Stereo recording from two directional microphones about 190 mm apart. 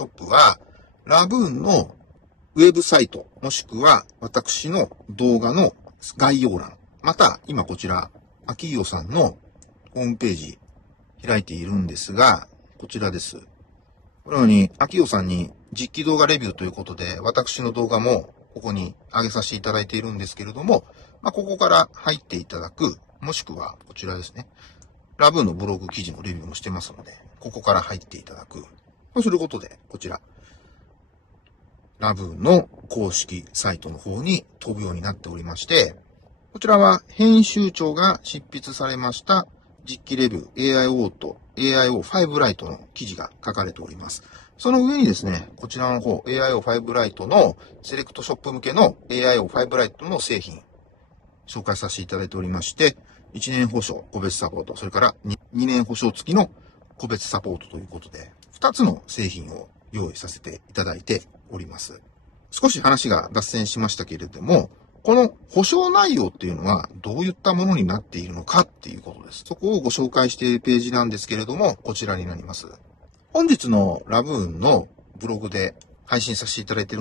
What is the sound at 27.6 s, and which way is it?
Speech, 30° left (ahead or behind).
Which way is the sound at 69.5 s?
35° left (ahead or behind).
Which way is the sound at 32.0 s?
30° left (ahead or behind).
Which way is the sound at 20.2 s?
40° left (ahead or behind).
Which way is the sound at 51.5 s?
35° left (ahead or behind).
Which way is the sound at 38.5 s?
30° left (ahead or behind).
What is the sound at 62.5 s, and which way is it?
Speech, 40° left (ahead or behind).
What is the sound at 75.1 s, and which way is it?
Speech, 35° left (ahead or behind).